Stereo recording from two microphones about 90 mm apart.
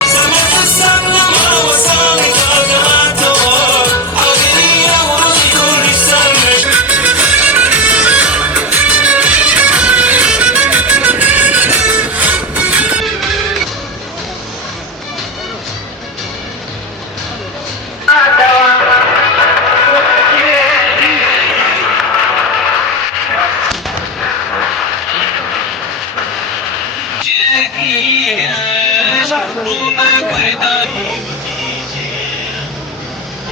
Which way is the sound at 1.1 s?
15° right (ahead or behind).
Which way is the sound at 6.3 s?
15° right (ahead or behind).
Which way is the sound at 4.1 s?
15° right (ahead or behind).